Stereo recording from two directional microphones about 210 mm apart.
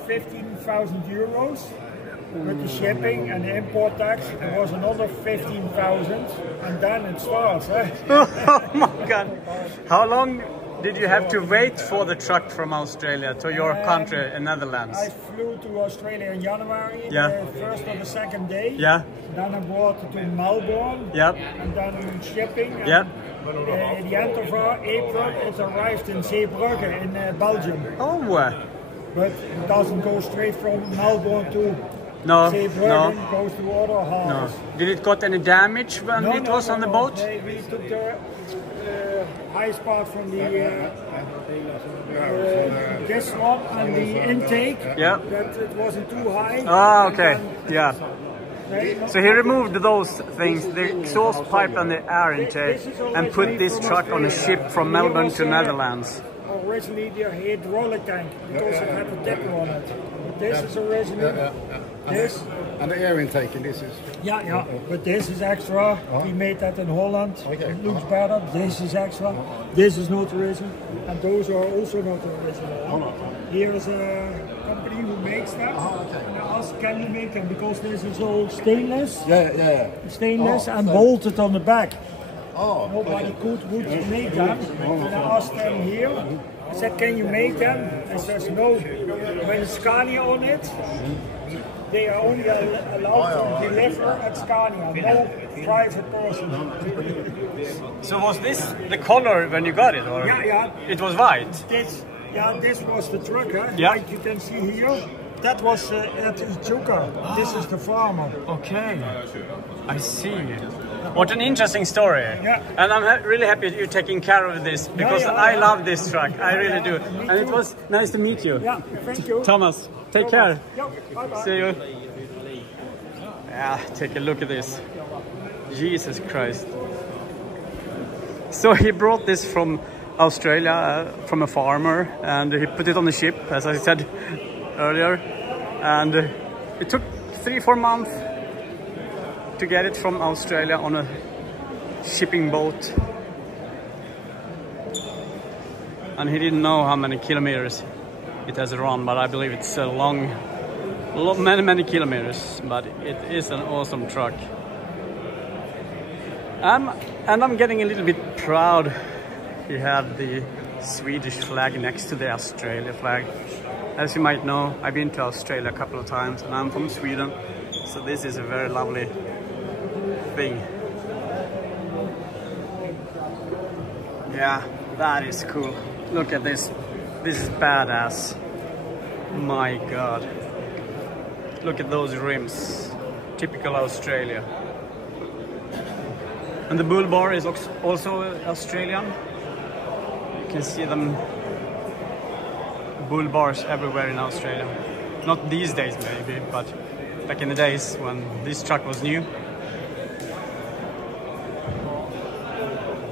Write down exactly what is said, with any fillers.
fifteen thousand euros with the shipping and the import tax. It was another fifteen thousand, and then it starts. Eh? Oh my God! How long did you have to wait for the truck from Australia to your um, country in Netherlands? I flew to Australia in January, yeah. the first or the second day. Yeah. Then I brought it to Melbourne. Yep. And then shipping. And yep. Uh, at the end of April, it arrived in Zeebrugge in uh, Belgium. Oh. But it doesn't go straight from Melbourne to no, Zeebrugge. No. It goes to other halves. No. Did it got any damage when no, it no, was no, on the no. boat? They, we took the uh, highest part from the uh, uh, this one and the intake. Yeah. That it wasn't too high. Ah, okay. Then, yeah. So he removed those things, the exhaust pipe and the air intake, and put this truck on a ship from Melbourne to Netherlands. Originally the hydraulic tank, because it had a dipper on it. This is originally this. And the air intake, and this is... Yeah, yeah, but this is extra. We made that in Holland. It looks better. This is extra. This is not original. And those are also not original. Here is a company who makes that. Oh, okay. And I asked, can you make them? Because this is all stainless. Yeah, yeah, yeah. Stainless oh, and so bolted on the back. Oh, nobody okay. could would make them. And I asked them here. I said, can you make them? I says, no. When Scania on it, they are only allowed to deliver at Scania, no private person. So was this the color when you got it? Or yeah, yeah. It was white? This, yeah, this was the truck, huh? Yeah. Like you can see here. That was uh, at Echuca. This is the farmer. Okay, I see. What an interesting story. Yeah. And I'm ha really happy you're taking care of this, because yeah, yeah, I yeah. love this truck. I really yeah, do. And too. It was nice to meet you. Yeah, thank you. Thomas, take Thomas. care. Yep. Bye -bye. See you. Yeah, take a look at this. Jesus Christ. So he brought this from Australia, uh, from a farmer, and he put it on the ship, as I said earlier. And uh, it took three, four months to get it from Australia on a shipping boat, and he didn't know how many kilometers it has run, but I believe it's a long, many many kilometers. But it is an awesome truck, um, and I'm getting a little bit proud. He had the Swedish flag next to the Australia flag. As you might know, I've been to Australia a couple of times, and I'm from Sweden, so this is a very lovely thing. Yeah, that is cool. Look at this. This is badass. My God. Look at those rims. Typical Australia. And the bull bar is also Australian. You can see them bull bars everywhere in Australia. Not these days maybe, but back in the days when this truck was new.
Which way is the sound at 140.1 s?
10° left (ahead or behind).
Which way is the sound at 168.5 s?
5° left (ahead or behind).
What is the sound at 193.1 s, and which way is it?
Speech, centre (ahead or behind).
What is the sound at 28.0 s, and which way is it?
Speech, 20° left (ahead or behind).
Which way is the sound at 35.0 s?
15° left (ahead or behind).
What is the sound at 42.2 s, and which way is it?
A man's voice, 50° left (ahead or behind).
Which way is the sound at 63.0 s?
50° left (ahead or behind).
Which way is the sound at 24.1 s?
45° left (ahead or behind).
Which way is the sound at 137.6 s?
5° left (ahead or behind).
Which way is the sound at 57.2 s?
50° left (ahead or behind).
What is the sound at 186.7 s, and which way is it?
Speech, centre (ahead or behind).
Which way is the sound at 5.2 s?
45° left (ahead or behind).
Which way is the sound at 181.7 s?
Centre (ahead or behind).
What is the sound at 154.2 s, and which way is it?
A man's voice, 5° right (ahead or behind).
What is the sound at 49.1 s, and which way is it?
A man's voice, 10° left (ahead or behind).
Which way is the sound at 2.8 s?
45° left (ahead or behind).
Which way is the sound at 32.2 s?
20° left (ahead or behind).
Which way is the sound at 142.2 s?
Centre (ahead or behind).